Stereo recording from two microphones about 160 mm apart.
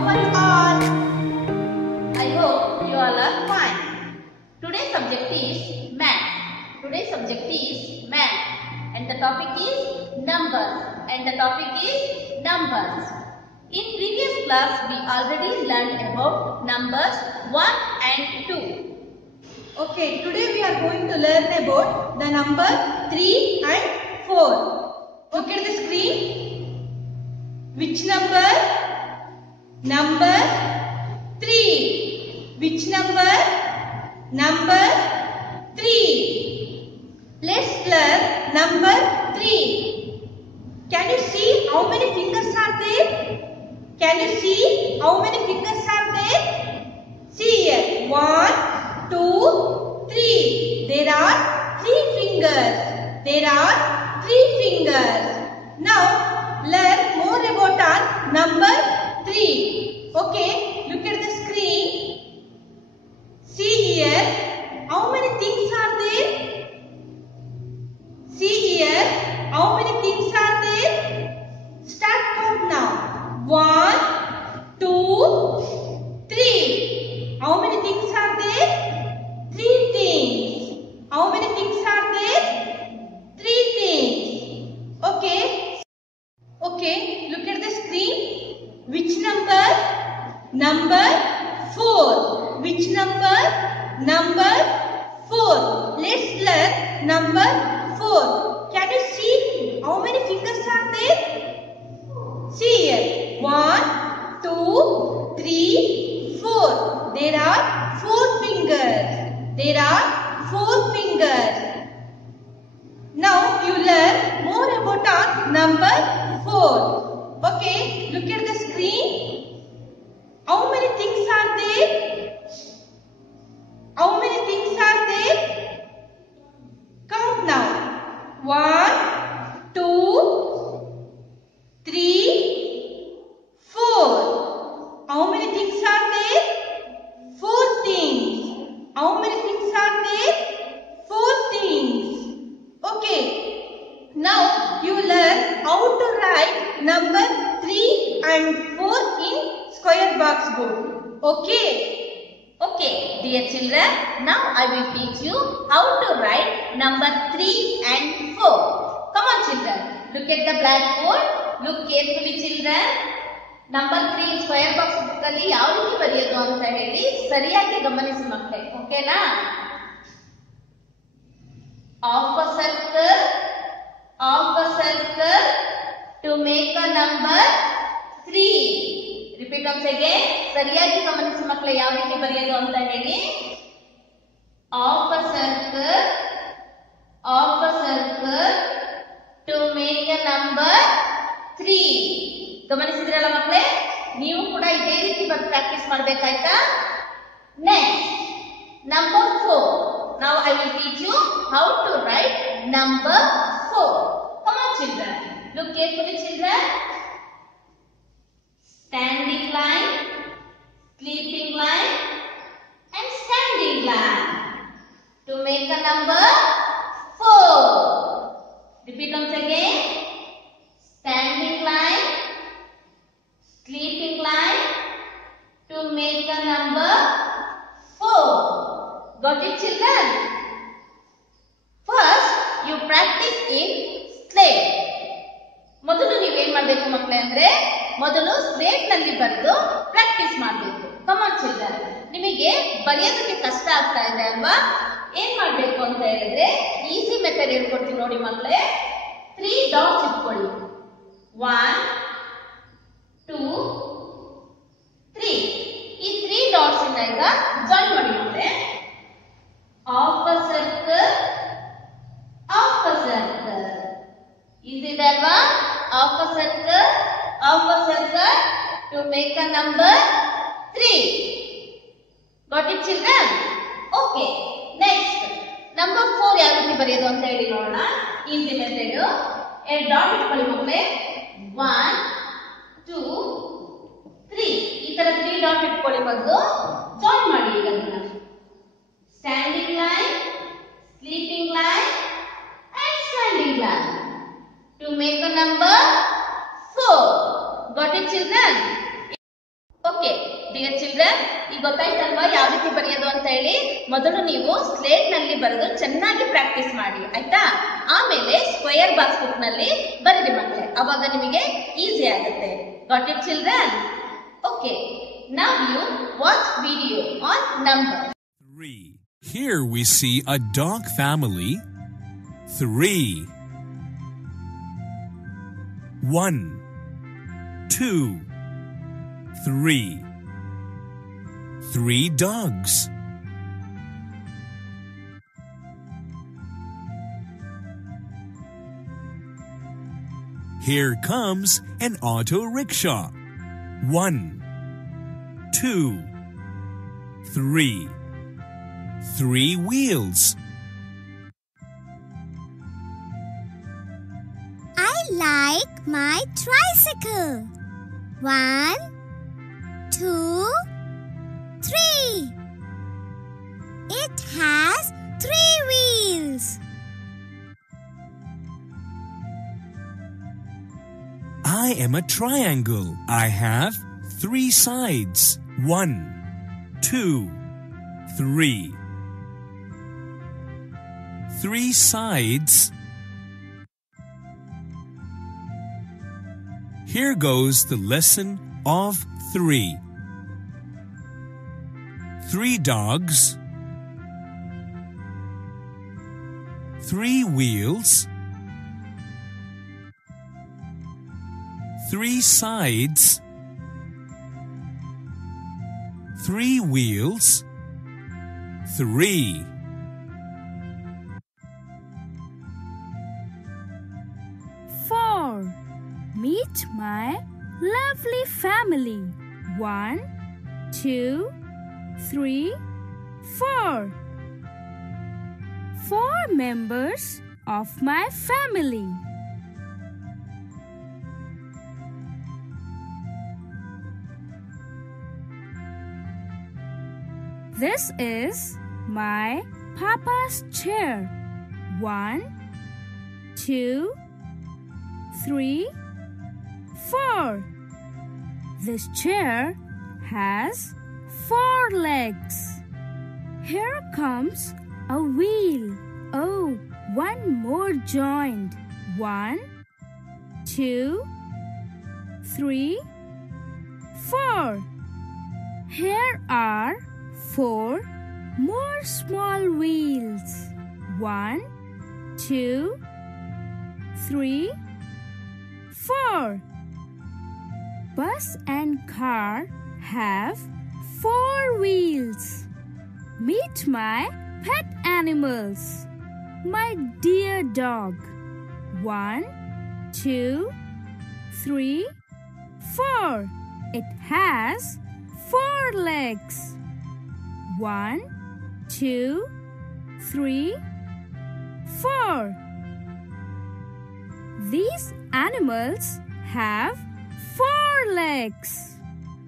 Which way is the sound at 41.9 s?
5° right (ahead or behind).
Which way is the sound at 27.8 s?
5° right (ahead or behind).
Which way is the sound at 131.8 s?
Centre (ahead or behind).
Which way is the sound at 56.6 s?
5° right (ahead or behind).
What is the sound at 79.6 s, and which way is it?
Child singing, 5° right (ahead or behind).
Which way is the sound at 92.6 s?
Centre (ahead or behind).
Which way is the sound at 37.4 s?
5° right (ahead or behind).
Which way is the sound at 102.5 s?
Centre (ahead or behind).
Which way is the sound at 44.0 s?
5° right (ahead or behind).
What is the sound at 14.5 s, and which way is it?
A woman's voice, 15° left (ahead or behind).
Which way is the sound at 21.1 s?
15° right (ahead or behind).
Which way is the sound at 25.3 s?
10° right (ahead or behind).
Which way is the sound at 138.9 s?
Centre (ahead or behind).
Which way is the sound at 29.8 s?
5° right (ahead or behind).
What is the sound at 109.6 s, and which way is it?
A woman's voice, centre (ahead or behind).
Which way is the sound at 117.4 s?
5° right (ahead or behind).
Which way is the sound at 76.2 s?
5° right (ahead or behind).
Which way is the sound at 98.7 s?
5° right (ahead or behind).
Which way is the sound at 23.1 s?
15° right (ahead or behind).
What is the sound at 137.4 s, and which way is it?
Child singing, centre (ahead or behind).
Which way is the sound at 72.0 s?
5° right (ahead or behind).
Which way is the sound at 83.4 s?
5° right (ahead or behind).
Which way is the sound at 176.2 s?
15° right (ahead or behind).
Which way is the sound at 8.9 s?
15° left (ahead or behind).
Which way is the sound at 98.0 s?
5° right (ahead or behind).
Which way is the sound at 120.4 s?
Centre (ahead or behind).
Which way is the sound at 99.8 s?
Centre (ahead or behind).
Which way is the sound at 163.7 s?
10° right (ahead or behind).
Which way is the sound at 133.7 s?
Centre (ahead or behind).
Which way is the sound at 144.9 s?
5° right (ahead or behind).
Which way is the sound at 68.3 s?
5° right (ahead or behind).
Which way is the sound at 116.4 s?
Centre (ahead or behind).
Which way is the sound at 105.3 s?
5° right (ahead or behind).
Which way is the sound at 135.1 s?
Centre (ahead or behind).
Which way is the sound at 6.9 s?
15° left (ahead or behind).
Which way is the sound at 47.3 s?
5° right (ahead or behind).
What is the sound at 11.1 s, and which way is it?
A woman's voice, 15° left (ahead or behind).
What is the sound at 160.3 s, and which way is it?
A woman's voice, 15° right (ahead or behind).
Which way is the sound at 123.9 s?
Centre (ahead or behind).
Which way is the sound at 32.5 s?
5° right (ahead or behind).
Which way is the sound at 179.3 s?
10° right (ahead or behind).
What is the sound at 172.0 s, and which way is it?
A woman's voice, 5° right (ahead or behind).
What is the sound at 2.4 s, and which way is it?
Music, 20° left (ahead or behind).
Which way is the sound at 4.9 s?
15° left (ahead or behind).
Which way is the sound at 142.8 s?
5° right (ahead or behind).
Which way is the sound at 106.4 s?
Centre (ahead or behind).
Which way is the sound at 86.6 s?
5° right (ahead or behind).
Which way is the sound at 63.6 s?
5° right (ahead or behind).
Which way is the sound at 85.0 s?
5° right (ahead or behind).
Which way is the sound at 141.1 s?
Centre (ahead or behind).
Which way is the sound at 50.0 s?
5° right (ahead or behind).